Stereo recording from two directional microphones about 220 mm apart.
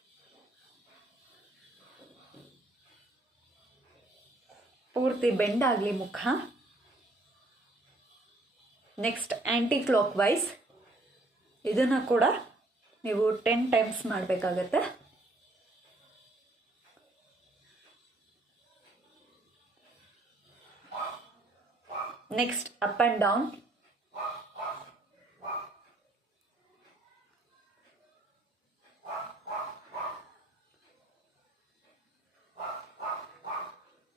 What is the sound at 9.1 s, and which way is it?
Speech, 5° right (ahead or behind).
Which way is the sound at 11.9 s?
5° right (ahead or behind).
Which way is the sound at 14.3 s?
5° left (ahead or behind).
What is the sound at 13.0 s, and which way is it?
A woman's voice, 5° left (ahead or behind).